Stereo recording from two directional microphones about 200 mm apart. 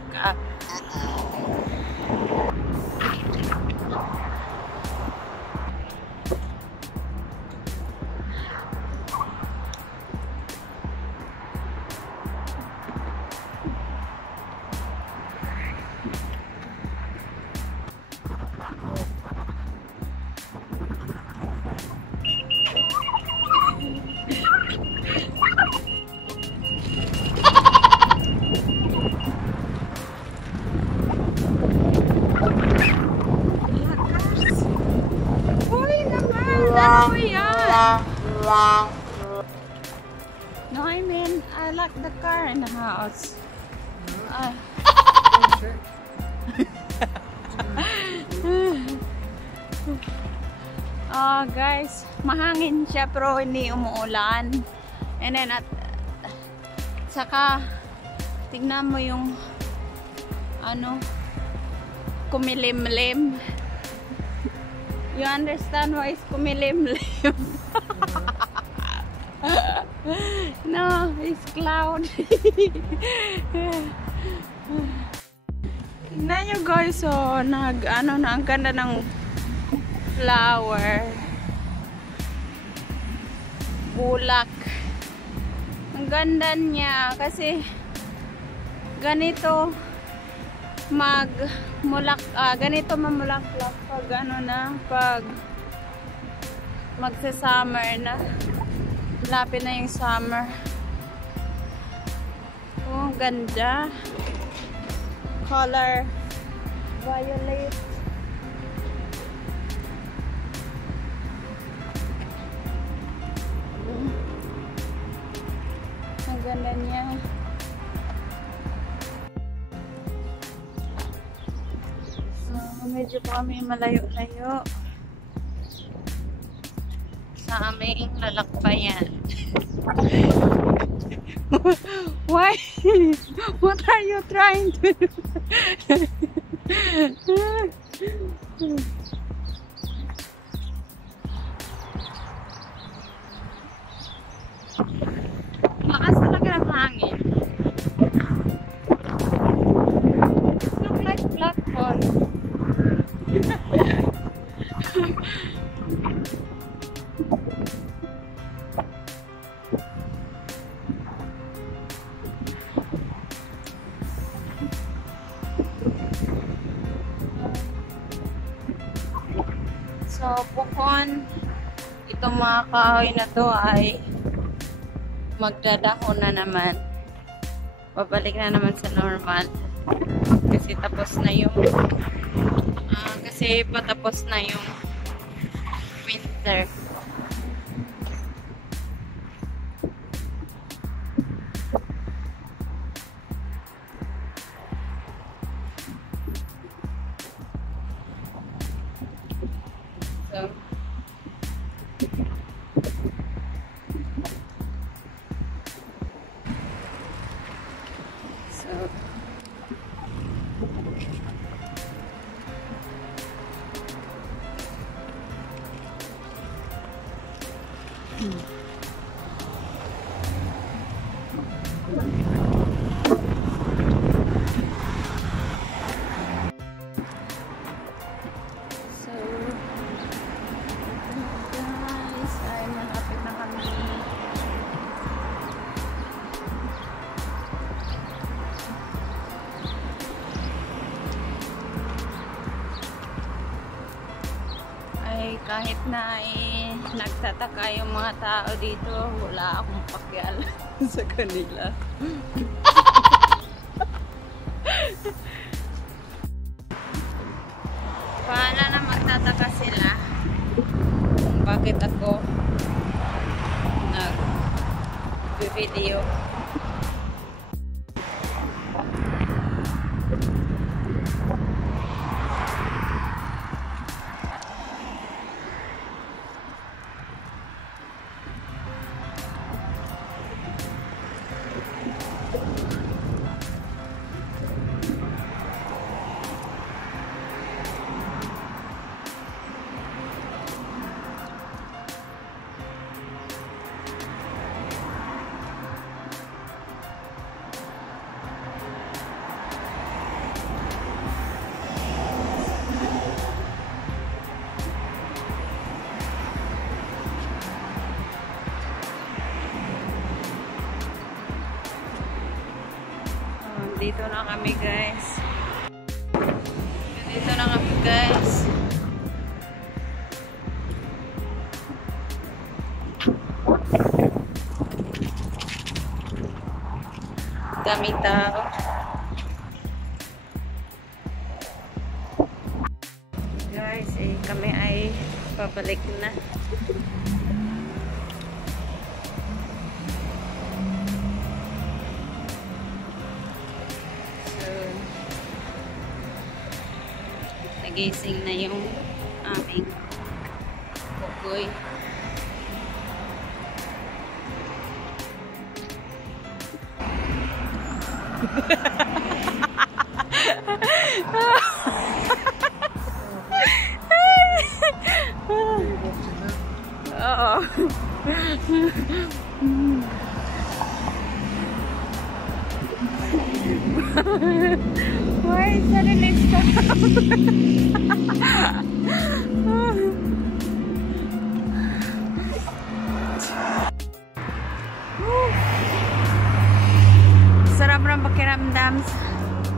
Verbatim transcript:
Uh, No, I mean, I locked the car in the house. Uh. Oh, guys, mahangin siya pero hindi umuulan. And then, at saka, tignan mo yung ano, kumilimlim. You understand why it's kumilimlim? No, it's cloudy. Tignan nyo guys, so nag ano na, ang ganda ng flower, bulak. Ang ganda niya kasi ganito mag mulak uh, ganito mamulaklak pag ano na, pag magsa-summer na, lapit na yung summer. Oh, ganda. Color violet. Ang ganda niya. Medyo po kami malayo-layo sa aming lalakbayan. Why? What are you trying to do? Lakas talaga ng hangin. It looks like black hole. So, bukon itong mga kahoy na to ay magdadahon na naman. Babalik na naman sa normal. Kasi tapos na yung uh, kasi patapos na yung winter. So, so Kahit na eh, nagtataka yung mga tao dito, wala akong pakialam sa kanila. Paala na magtataka sila bakit ako nag-video. Dito na kami guys. Dito na kami guys. Dami tao. Guys, eh, kami ay pabalik na. Nagising na yung aming kukoy. Oo. Why suddenly stop? Sarap ng pakiramdam.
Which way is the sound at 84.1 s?
5° left (ahead or behind).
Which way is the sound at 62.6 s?
5° left (ahead or behind).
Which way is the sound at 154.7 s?
5° right (ahead or behind).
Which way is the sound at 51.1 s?
10° left (ahead or behind).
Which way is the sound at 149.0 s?
Centre (ahead or behind).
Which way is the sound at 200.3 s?
5° right (ahead or behind).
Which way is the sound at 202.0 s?
Centre (ahead or behind).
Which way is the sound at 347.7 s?
Centre (ahead or behind).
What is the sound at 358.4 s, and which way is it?
Chicken, 5° left (ahead or behind).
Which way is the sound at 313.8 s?
10° left (ahead or behind).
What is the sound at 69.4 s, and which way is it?
Speech, 20° left (ahead or behind).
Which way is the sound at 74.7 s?
20° left (ahead or behind).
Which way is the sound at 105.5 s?
15° left (ahead or behind).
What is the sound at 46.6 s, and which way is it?
Music, centre (ahead or behind).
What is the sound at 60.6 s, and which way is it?
Speech, 20° left (ahead or behind).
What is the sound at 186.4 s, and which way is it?
Speech, 10° right (ahead or behind).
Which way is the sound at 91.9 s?
10° left (ahead or behind).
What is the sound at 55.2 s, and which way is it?
Speech, 10° left (ahead or behind).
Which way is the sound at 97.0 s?
10° left (ahead or behind).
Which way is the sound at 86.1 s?
10° left (ahead or behind).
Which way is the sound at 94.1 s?
15° left (ahead or behind).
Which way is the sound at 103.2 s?
5° left (ahead or behind).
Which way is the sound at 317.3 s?
5° right (ahead or behind).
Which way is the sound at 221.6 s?
Centre (ahead or behind).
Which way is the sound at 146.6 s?
5° right (ahead or behind).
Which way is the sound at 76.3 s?
Centre (ahead or behind).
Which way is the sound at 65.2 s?
5° right (ahead or behind).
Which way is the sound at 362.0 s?
10° left (ahead or behind).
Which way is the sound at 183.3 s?
Centre (ahead or behind).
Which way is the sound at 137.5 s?
15° right (ahead or behind).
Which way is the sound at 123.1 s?
10° right (ahead or behind).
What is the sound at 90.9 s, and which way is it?
Speech, 5° left (ahead or behind).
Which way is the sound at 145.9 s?
5° right (ahead or behind).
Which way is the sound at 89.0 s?
5° left (ahead or behind).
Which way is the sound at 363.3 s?
15° left (ahead or behind).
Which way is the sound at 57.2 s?
5° left (ahead or behind).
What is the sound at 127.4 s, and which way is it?
A woman's voice, 5° right (ahead or behind).